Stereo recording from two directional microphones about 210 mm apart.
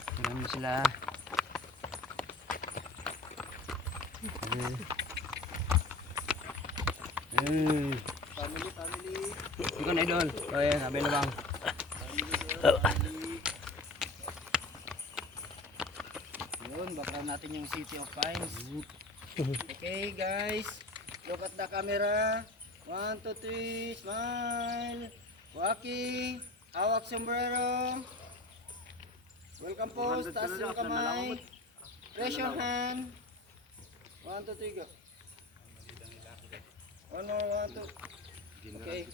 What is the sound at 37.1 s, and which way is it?
Speech, 45° right (ahead or behind).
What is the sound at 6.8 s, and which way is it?
Clip-clop, 20° right (ahead or behind).